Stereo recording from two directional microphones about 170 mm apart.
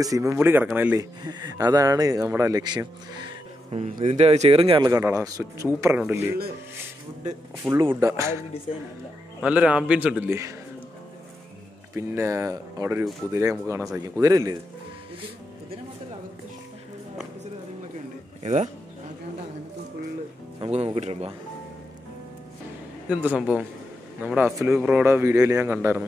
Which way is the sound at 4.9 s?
20° right (ahead or behind).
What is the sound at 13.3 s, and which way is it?
Speech, 15° right (ahead or behind).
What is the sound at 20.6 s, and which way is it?
Speech, 40° right (ahead or behind).